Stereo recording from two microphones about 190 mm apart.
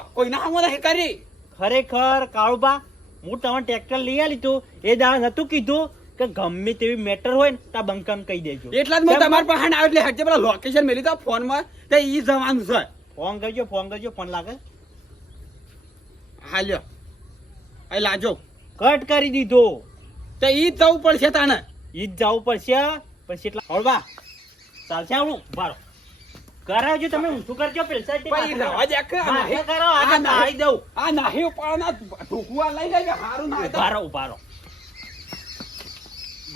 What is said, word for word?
કોઈ ના આવું નહીં કરી. ખરેખર કાળુબા હું તમારે ટ્રેક્ટર લઈ આલી તું એ દાડા નતું કીધું કે ગમે તેવી મેટર હોય ને તા બંકન કહી દેજો. એટલા જ હું તમારા પાસે આવે એટલે હજે પેલા લોકેશન મેલી તો ફોન માં તે ઈ જવાનું છે. ફોન કરજો ફોન કરજો ફોન લાગે હાલ્યો આ લાજો કટ કરી દીધો તો ઈ જવું પડશે તાને ઈ જવું પડશે પછી એટલા હળવા ચાલશે આવું બારો કરાવજો તમે ઊંચું કરજો પેલસા તે ભાઈ રવા દે કે આ કરો આ નાહી દઉં આ નાહી ઉપાડના ઢોકવા લઈ જાય હારું ના બારો બારો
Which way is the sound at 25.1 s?
10° left (ahead or behind).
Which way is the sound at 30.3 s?
Centre (ahead or behind).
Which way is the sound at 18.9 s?
Centre (ahead or behind).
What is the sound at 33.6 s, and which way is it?
Speech, centre (ahead or behind).